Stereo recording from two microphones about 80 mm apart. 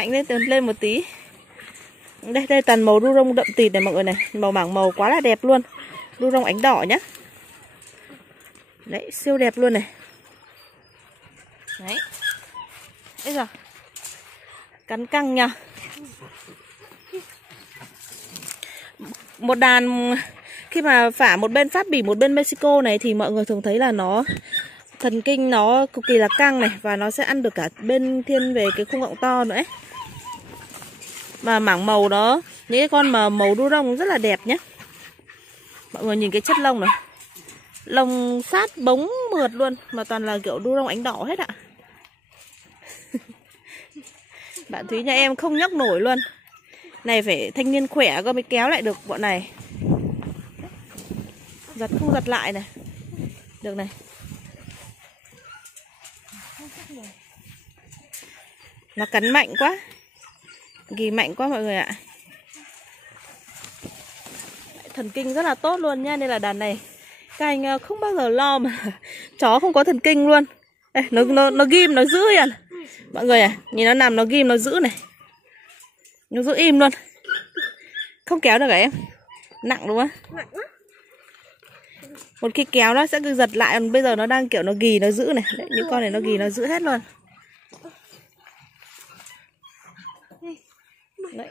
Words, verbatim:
Anh lên lên một tí. Đây đây toàn màu đu rông đậm tịt này mọi người này, màu mảng màu quá là đẹp luôn. Đu rông ánh đỏ nhá. Đấy, siêu đẹp luôn này. Đấy. Bây giờ cắn căng nha. Một đàn khi mà phả một bên Pháp Bỉ một bên Mexico này thì mọi người thường thấy là nó thần kinh nó cực kỳ là căng này, và nó sẽ ăn được cả bên thiên về cái khung gọng to nữa ấy. Và mảng màu đó, những cái con mà màu đu rông rất là đẹp nhé. Mọi người nhìn cái chất lông này, lông sát bóng mượt luôn, mà toàn là kiểu đu rông ánh đỏ hết ạ. Bạn Thúy nhà em không nhấc nổi luôn. Này phải thanh niên khỏe cơ mới kéo lại được bọn này. Giật không giật lại này. Được này. Nó cắn mạnh quá. Ghi mạnh quá mọi người ạ. Thần kinh rất là tốt luôn nha. Nên là đàn này các anh không bao giờ lo mà chó không có thần kinh luôn. Đây, nó, nó, nó ghim, nó giữ yên. Mọi người à, nhìn nó nằm, nó ghim, nó giữ này. Nó giữ im luôn. Không kéo được hả em? Nặng đúng không? Nặng quá. Một khi kéo nó sẽ cứ giật lại. Còn bây giờ nó đang kiểu nó ghì, nó giữ này. Đấy, những con này nó ghì, nó giữ hết luôn. Đấy.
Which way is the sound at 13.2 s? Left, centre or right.
Centre.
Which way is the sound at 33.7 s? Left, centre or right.
Right.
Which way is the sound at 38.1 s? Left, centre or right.
Right.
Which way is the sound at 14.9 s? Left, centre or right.
Centre.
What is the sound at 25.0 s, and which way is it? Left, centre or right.
Speech, right.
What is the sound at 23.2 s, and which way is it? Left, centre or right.
Speech, right.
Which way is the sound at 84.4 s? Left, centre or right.
Right.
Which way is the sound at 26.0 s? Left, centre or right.
Right.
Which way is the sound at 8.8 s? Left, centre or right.
Right.